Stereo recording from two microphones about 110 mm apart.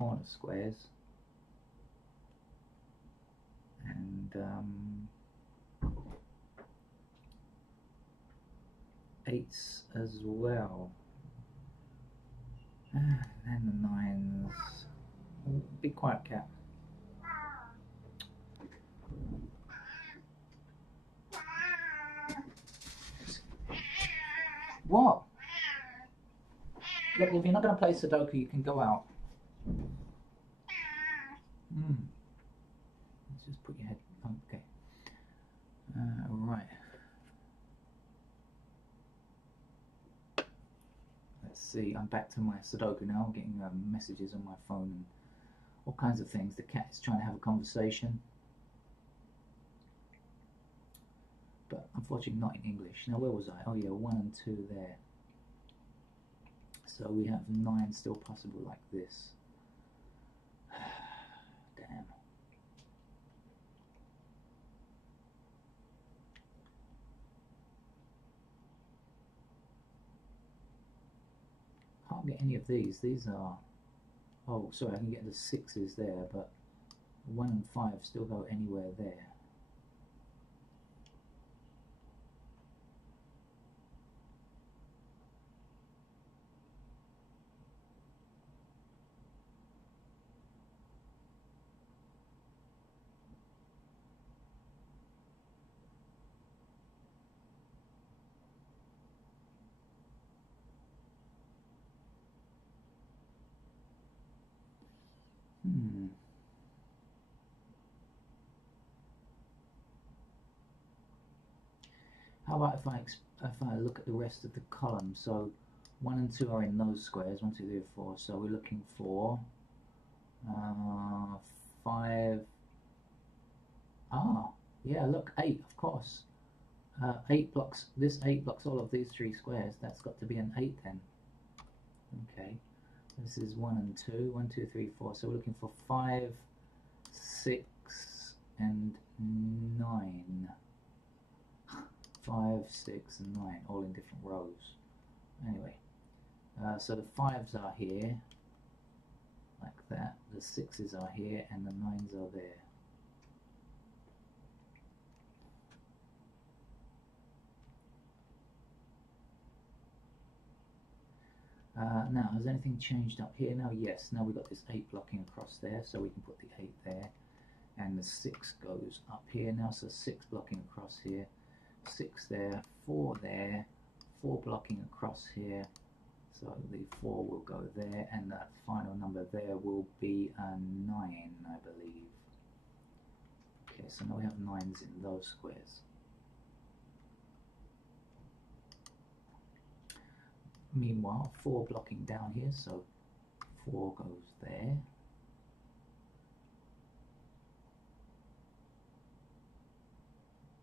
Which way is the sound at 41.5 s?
20° left (ahead or behind).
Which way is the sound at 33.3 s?
20° left (ahead or behind).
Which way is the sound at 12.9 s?
15° left (ahead or behind).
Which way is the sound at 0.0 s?
20° left (ahead or behind).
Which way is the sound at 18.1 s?
15° left (ahead or behind).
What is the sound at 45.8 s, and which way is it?
Speech, 20° left (ahead or behind).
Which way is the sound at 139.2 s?
20° left (ahead or behind).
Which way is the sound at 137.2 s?
20° left (ahead or behind).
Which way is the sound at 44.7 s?
20° left (ahead or behind).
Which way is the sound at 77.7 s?
20° left (ahead or behind).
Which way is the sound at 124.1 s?
20° left (ahead or behind).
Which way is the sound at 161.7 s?
20° left (ahead or behind).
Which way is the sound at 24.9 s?
Centre (ahead or behind).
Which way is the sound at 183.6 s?
25° left (ahead or behind).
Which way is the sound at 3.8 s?
20° left (ahead or behind).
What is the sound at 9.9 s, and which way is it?
Speech, 15° left (ahead or behind).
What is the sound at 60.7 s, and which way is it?
Gasp, 20° left (ahead or behind).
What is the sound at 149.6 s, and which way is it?
Speech, 20° left (ahead or behind).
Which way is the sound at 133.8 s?
20° left (ahead or behind).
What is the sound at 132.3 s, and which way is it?
Speech, 25° left (ahead or behind).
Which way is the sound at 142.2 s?
20° left (ahead or behind).